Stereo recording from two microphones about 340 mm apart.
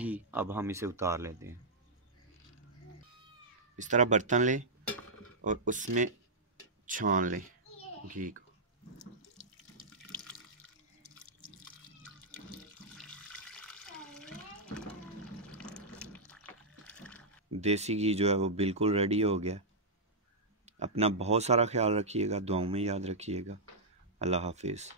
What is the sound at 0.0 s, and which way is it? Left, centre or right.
Speech, centre.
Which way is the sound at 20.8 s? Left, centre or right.
Centre.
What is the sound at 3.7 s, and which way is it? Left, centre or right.
Speech, right.